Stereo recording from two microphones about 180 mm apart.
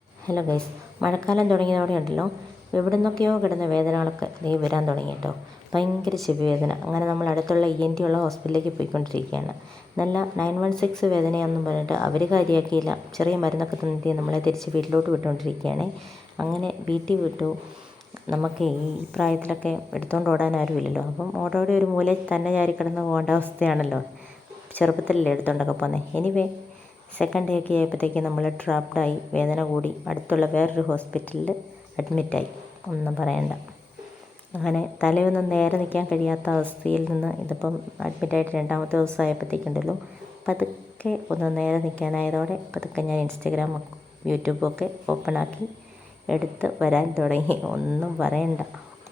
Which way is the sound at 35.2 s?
5° right (ahead or behind).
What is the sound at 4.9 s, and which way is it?
A woman's voice, 10° left (ahead or behind).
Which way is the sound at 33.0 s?
5° right (ahead or behind).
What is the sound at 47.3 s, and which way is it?
A woman's voice, 10° left (ahead or behind).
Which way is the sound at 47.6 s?
5° right (ahead or behind).